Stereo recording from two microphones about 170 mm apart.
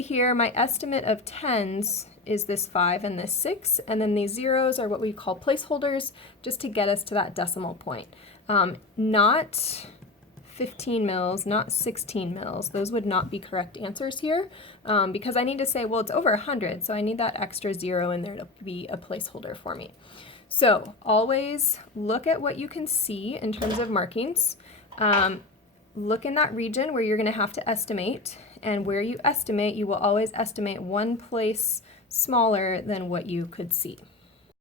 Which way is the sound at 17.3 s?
35° left (ahead or behind).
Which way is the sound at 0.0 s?
40° left (ahead or behind).